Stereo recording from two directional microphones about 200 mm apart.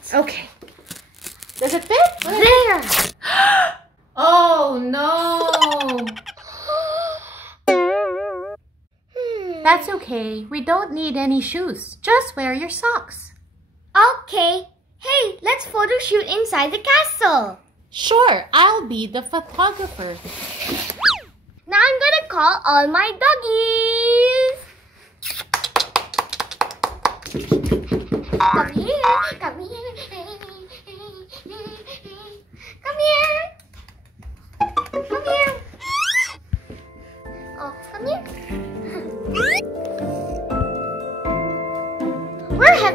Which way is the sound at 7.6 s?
Centre (ahead or behind).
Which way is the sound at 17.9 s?
20° right (ahead or behind).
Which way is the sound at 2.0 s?
Centre (ahead or behind).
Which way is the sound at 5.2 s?
Centre (ahead or behind).